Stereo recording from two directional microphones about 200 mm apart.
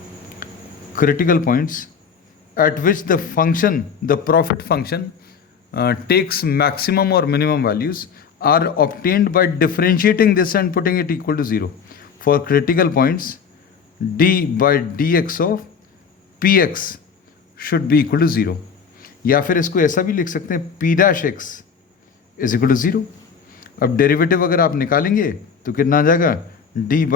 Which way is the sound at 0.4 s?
40° left (ahead or behind).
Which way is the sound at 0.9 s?
45° left (ahead or behind).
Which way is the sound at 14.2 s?
45° left (ahead or behind).